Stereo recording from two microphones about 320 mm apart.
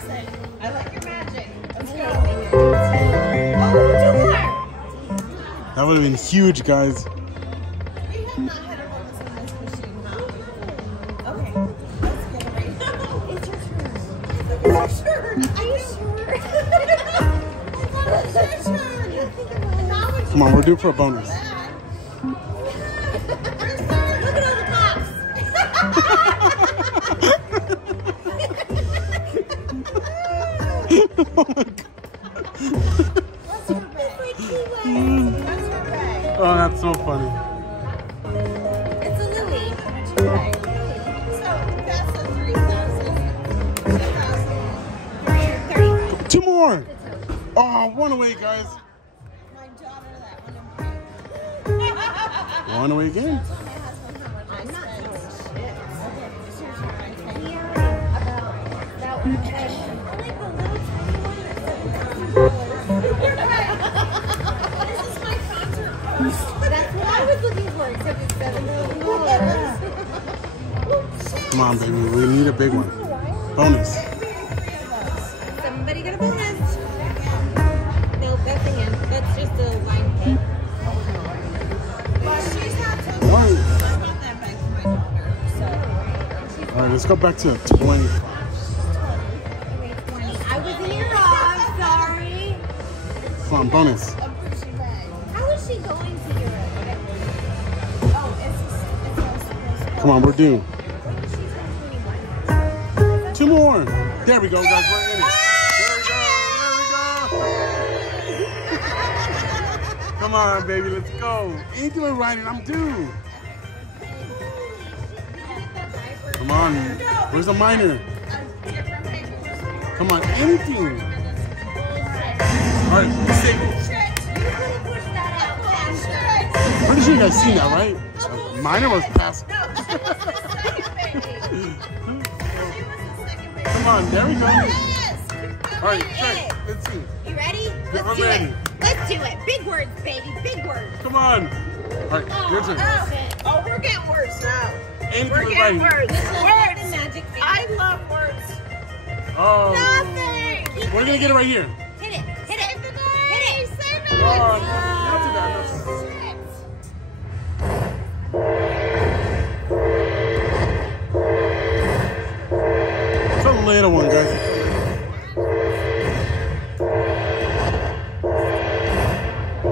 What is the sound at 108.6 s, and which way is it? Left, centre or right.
Snicker, right.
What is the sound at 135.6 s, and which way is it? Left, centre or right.
Speech, right.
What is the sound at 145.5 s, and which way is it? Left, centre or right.
Speech, right.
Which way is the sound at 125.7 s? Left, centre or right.
Centre.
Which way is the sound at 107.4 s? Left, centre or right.
Centre.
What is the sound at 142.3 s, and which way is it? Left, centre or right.
Speech, right.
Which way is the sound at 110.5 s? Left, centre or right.
Centre.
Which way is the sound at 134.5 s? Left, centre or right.
Right.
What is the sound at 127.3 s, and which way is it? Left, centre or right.
Speech, right.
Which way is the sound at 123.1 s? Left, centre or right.
Centre.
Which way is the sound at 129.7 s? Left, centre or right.
Right.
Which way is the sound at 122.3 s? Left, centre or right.
Centre.